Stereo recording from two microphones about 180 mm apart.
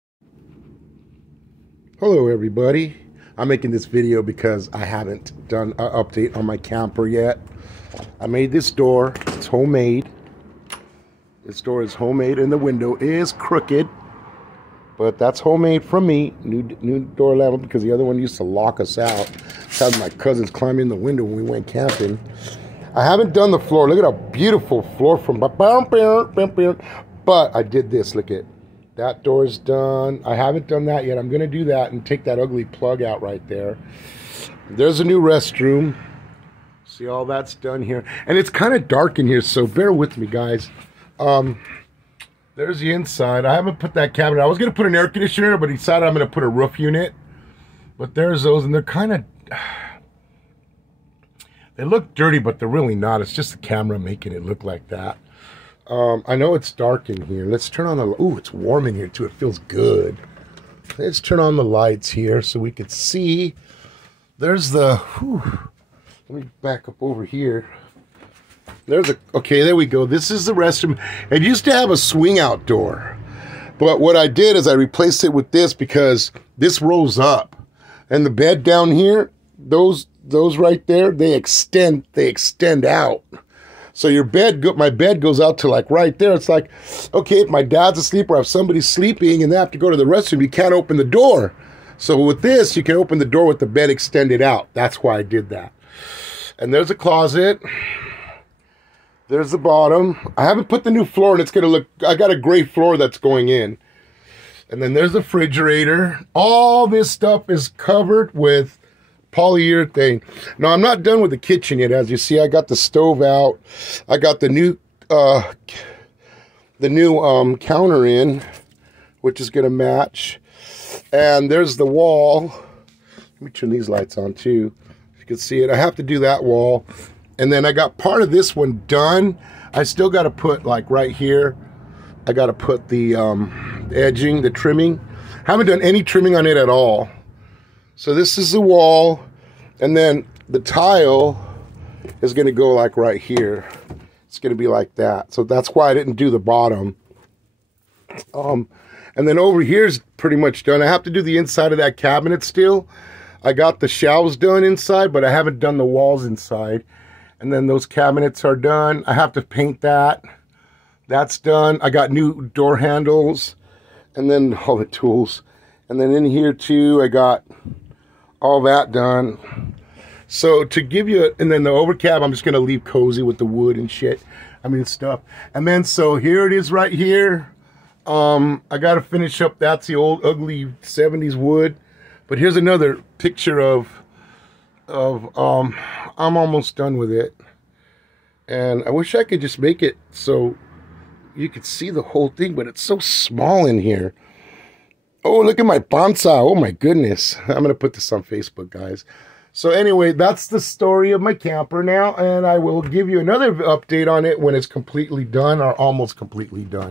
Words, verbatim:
Hello everybody. I'm making this video because I haven't done an update on my camper yet. I made this door. It's homemade. This door is homemade and the window is crooked. But that's homemade from me. New new door level because the other one used to lock us out. I had my cousins climb in the window when we went camping. I haven't done the floor. Look at a beautiful floor from... But I did this. Look at that door's done. I haven't done that yet. I'm going to do that and take that ugly plug out right there. There's a new restroom. See, all that's done here. And it's kind of dark in here, so bear with me, guys. Um... There's the inside. I haven't put that cabinet. I was going to put an air conditioner, but decided I'm going to put a roof unit. But there's those, and they're kind of... They look dirty, but they're really not. It's just the camera making it look like that. Um, I know it's dark in here. Let's turn on the... Ooh, it's warm in here, too. It feels good. Let's turn on the lights here so we can see. There's the... Whew, let me back up over here. There's a, okay, there we go. This is the restroom. It used to have a swing out door. But what I did is I replaced it with this because this rolls up. And the bed down here, those those right there, they extend, they extend out. So your bed, go, my bed goes out to like right there. It's like, okay, if my dad's asleep or if somebody's sleeping and they have to go to the restroom, you can't open the door. So with this, you can open the door with the bed extended out. That's why I did that. And there's a closet. There's the bottom. I haven't put the new floor and it's going to look... I got a gray floor that's going in. And then there's the refrigerator. All this stuff is covered with polyurethane. Now, I'm not done with the kitchen yet. As you see, I got the stove out. I got the new... Uh, the new um, counter in, which is going to match. And there's the wall. Let me turn these lights on, too. You can see it. I have to do that wall. And then I got part of this one done. I still got to put, like, right here, I got to put the um, edging, the trimming. Haven't done any trimming on it at all. So this is the wall. And then the tile is going to go, like, right here. It's going to be like that. So that's why I didn't do the bottom. Um, and then over here is pretty much done. I have to do the inside of that cabinet still. I got the shelves done inside, but I haven't done the walls inside. And then those cabinets are done. I have to paint that. That's done. I got new door handles. And then all the tools. And then in here too, I got all that done. So to give you, a, and then the overcab, I'm just going to leave cozy with the wood and shit. I mean, stuff. And then, so here it is right here. Um, I got to finish up. That's the old ugly seventies wood. But here's another picture of... of um I'm almost done with it, and I wish I could just make it so you could see the whole thing, but it's so small in here. Oh, look at my bonsai. Oh my goodness. I'm gonna put this on Facebook, guys. So anyway, that's the story of my camper now, and I will give you another update on it when it's completely done or almost completely done.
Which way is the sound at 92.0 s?
10° right (ahead or behind).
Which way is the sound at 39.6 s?
Centre (ahead or behind).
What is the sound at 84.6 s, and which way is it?
Speech, centre (ahead or behind).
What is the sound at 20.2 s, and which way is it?
Speech, centre (ahead or behind).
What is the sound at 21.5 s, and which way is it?
Speech, 25° right (ahead or behind).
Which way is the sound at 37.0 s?
Centre (ahead or behind).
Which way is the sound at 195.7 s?
5° right (ahead or behind).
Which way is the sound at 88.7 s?
30° right (ahead or behind).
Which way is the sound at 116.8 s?
10° right (ahead or behind).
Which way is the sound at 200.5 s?
25° left (ahead or behind).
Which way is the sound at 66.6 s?
25° left (ahead or behind).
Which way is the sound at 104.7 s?
Centre (ahead or behind).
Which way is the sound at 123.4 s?
15° right (ahead or behind).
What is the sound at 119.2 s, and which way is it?
Speech, centre (ahead or behind).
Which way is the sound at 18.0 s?
5° right (ahead or behind).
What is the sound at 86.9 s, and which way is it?
Speech, 15° right (ahead or behind).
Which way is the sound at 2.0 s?
5° right (ahead or behind).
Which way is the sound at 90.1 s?
5° right (ahead or behind).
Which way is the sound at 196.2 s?
5° left (ahead or behind).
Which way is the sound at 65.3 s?
15° right (ahead or behind).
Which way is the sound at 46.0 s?
5° left (ahead or behind).